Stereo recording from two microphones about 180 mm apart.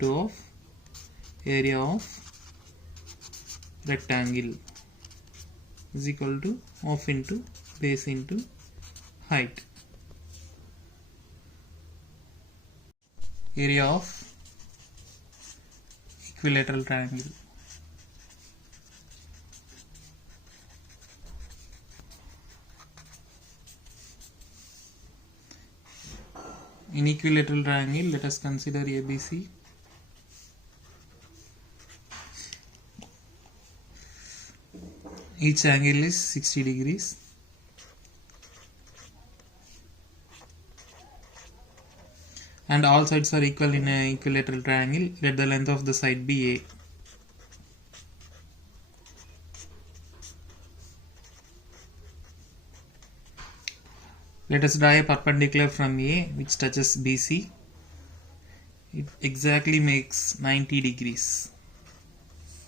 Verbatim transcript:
two of area of rectangle is equal to of into base into height. Area of equilateral triangle. In equilateral triangle, let us consider A B C. Each angle is sixty degrees. And all sides are equal in an equilateral triangle. Let the length of the side be A. Let us draw a perpendicular from A which touches B C. It exactly makes ninety degrees.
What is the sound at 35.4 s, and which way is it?
Speech, 65° left (ahead or behind).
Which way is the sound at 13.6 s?
65° left (ahead or behind).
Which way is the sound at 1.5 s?
60° left (ahead or behind).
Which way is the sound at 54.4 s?
60° left (ahead or behind).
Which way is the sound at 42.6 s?
65° left (ahead or behind).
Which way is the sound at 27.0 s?
65° left (ahead or behind).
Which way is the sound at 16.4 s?
65° left (ahead or behind).